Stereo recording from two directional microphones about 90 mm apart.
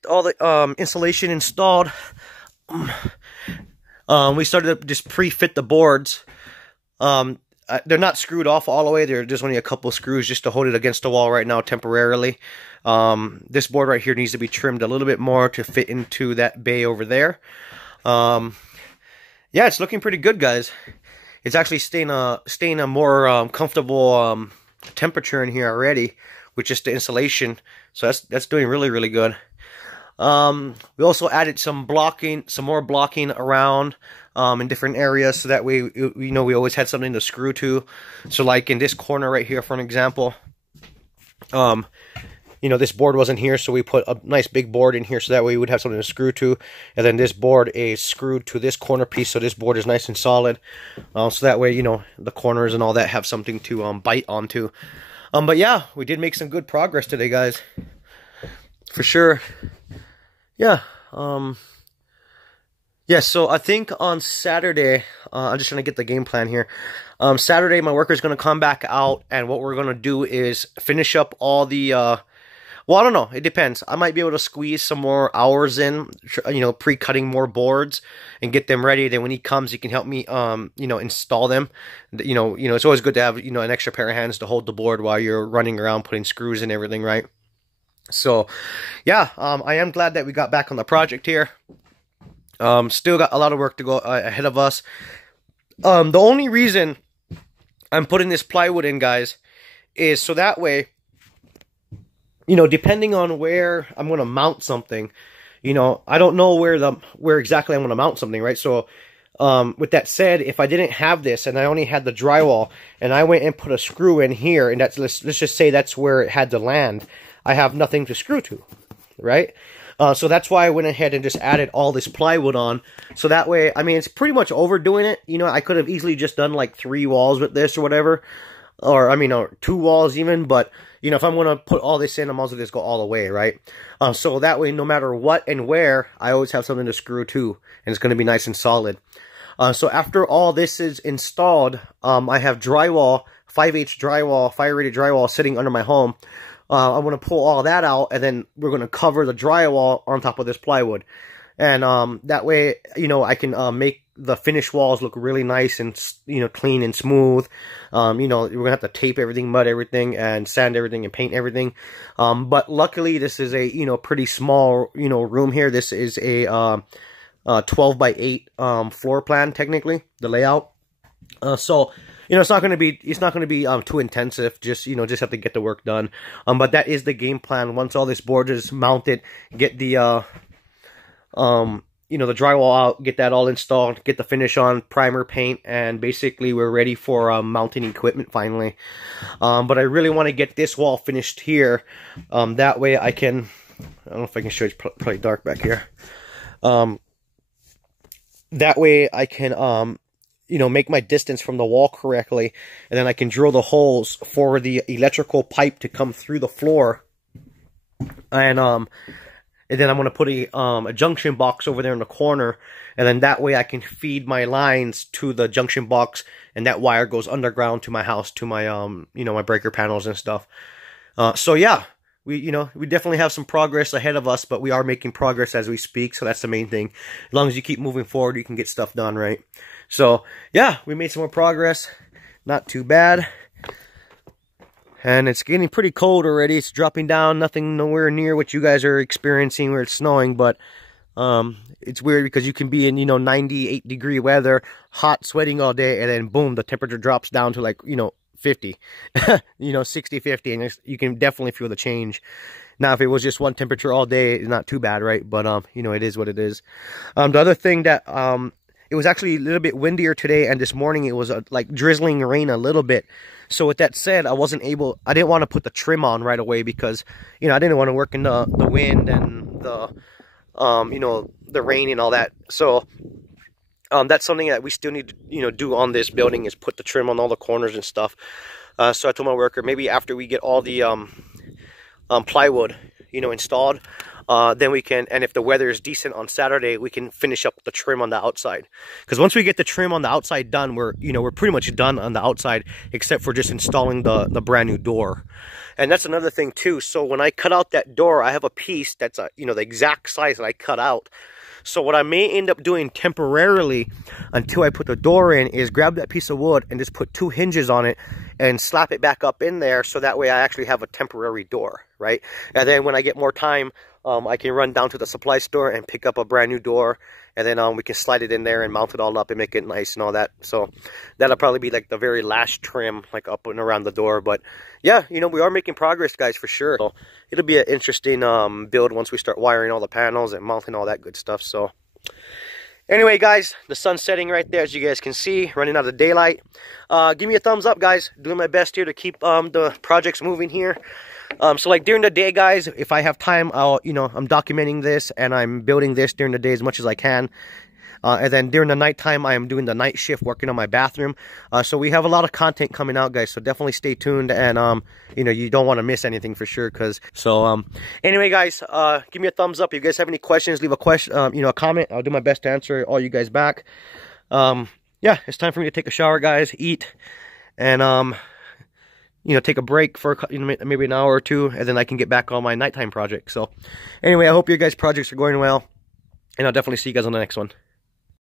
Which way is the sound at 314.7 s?
35° left (ahead or behind).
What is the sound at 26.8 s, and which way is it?
Speech, 5° left (ahead or behind).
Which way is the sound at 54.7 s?
15° right (ahead or behind).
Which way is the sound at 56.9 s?
40° right (ahead or behind).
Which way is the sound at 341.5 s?
20° left (ahead or behind).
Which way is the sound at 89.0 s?
30° left (ahead or behind).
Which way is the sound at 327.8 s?
65° left (ahead or behind).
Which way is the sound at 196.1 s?
85° right.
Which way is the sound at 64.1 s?
65° left (ahead or behind).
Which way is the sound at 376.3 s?
20° left (ahead or behind).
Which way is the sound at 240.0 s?
55° left (ahead or behind).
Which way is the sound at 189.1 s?
45° left (ahead or behind).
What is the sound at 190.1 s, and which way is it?
Speech, 5° left (ahead or behind).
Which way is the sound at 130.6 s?
60° left (ahead or behind).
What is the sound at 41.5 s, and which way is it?
Speech, 5° right (ahead or behind).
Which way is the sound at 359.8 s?
45° left (ahead or behind).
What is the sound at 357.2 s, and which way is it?
Speech, 85° left.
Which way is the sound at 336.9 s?
60° left (ahead or behind).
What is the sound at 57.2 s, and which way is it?
Speech, 25° right (ahead or behind).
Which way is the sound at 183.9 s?
20° left (ahead or behind).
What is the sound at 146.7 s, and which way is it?
Speech, 40° left (ahead or behind).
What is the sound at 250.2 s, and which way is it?
Speech, 25° left (ahead or behind).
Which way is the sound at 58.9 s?
40° left (ahead or behind).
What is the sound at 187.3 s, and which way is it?
Speech, 20° left (ahead or behind).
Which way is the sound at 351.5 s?
40° left (ahead or behind).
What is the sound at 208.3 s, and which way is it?
Speech, 40° left (ahead or behind).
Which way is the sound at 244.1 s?
35° left (ahead or behind).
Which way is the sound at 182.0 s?
15° left (ahead or behind).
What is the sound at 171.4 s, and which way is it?
Speech, 90° left.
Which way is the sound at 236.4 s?
55° left (ahead or behind).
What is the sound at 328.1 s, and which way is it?
Speech, 30° left (ahead or behind).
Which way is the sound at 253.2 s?
60° left (ahead or behind).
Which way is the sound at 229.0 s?
40° right (ahead or behind).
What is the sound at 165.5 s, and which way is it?
Speech, 45° left (ahead or behind).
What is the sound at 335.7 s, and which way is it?
Speech, 40° left (ahead or behind).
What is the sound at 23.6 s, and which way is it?
Speech, 10° left (ahead or behind).